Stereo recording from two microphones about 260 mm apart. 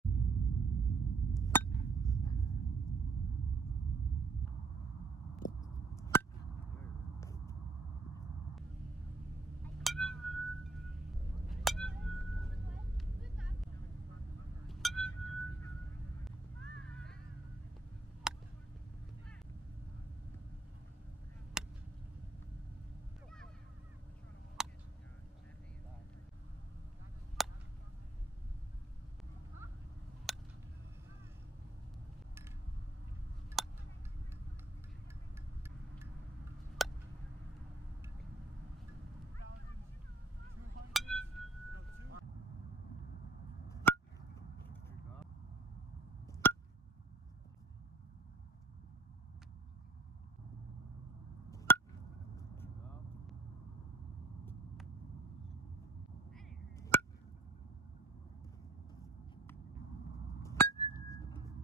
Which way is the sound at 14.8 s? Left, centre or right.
Centre.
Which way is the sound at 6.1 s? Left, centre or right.
Centre.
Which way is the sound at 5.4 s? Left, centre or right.
Left.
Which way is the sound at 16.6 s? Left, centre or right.
Centre.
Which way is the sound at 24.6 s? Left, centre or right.
Centre.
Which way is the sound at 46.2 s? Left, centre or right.
Centre.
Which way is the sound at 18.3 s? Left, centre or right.
Centre.